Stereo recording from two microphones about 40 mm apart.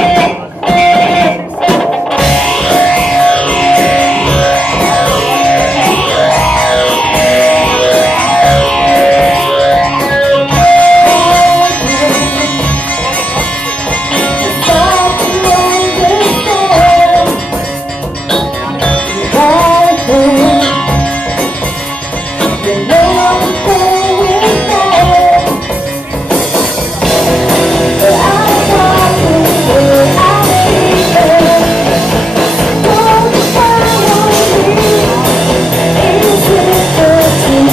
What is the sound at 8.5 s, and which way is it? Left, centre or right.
Music, centre.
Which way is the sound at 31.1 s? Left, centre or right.
Centre.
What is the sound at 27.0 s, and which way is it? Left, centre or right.
Music, centre.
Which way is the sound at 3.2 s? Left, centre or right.
Left.